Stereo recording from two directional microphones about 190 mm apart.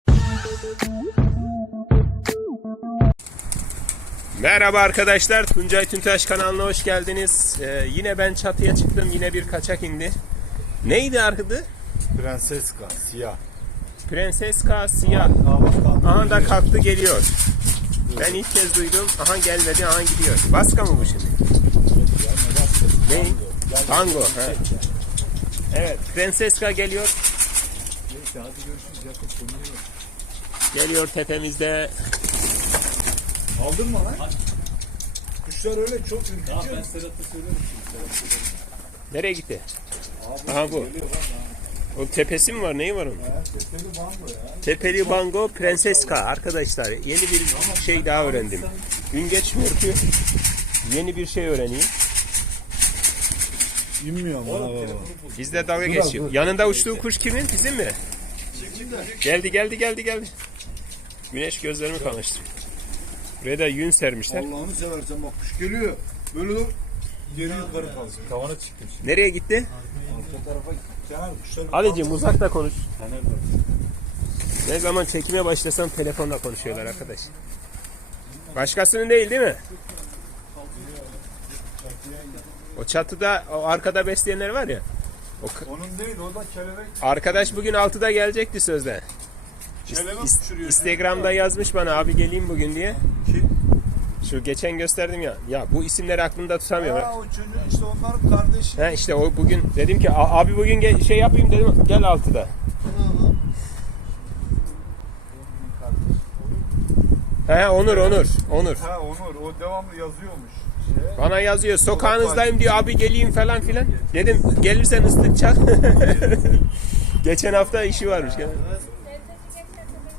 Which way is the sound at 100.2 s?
Centre (ahead or behind).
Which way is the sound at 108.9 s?
10° right (ahead or behind).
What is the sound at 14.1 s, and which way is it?
Speech, 15° left (ahead or behind).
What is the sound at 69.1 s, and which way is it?
Speech, 15° left (ahead or behind).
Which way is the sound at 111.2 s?
5° left (ahead or behind).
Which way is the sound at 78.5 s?
10° left (ahead or behind).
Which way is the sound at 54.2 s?
45° right (ahead or behind).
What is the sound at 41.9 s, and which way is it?
Speech, 5° left (ahead or behind).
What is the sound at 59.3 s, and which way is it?
Speech, 5° left (ahead or behind).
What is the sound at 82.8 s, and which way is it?
Speech, 5° left (ahead or behind).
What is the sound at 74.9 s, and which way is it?
Speech, 15° left (ahead or behind).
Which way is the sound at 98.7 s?
5° left (ahead or behind).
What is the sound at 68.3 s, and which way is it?
Speech, 25° right (ahead or behind).